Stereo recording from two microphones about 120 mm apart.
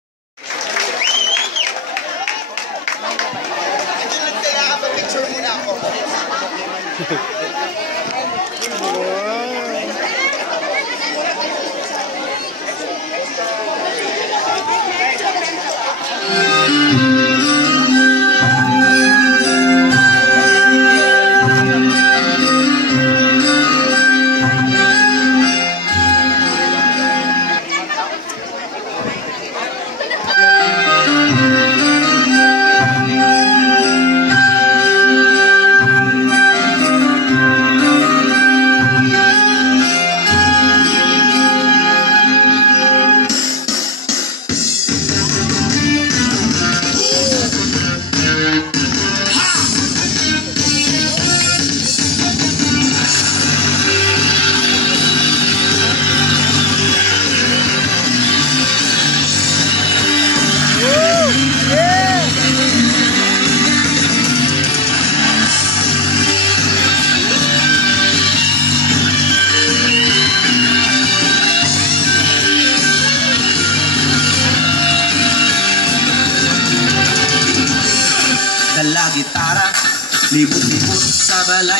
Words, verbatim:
Kailangan mag-picture muna ako. Dala gitara, libot-libot sa balay.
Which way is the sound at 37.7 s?
40° left (ahead or behind).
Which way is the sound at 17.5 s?
45° left (ahead or behind).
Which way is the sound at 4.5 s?
25° left (ahead or behind).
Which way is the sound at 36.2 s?
40° left (ahead or behind).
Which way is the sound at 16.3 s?
40° left (ahead or behind).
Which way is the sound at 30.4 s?
40° left (ahead or behind).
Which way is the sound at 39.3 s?
55° left (ahead or behind).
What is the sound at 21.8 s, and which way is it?
Music, 45° left (ahead or behind).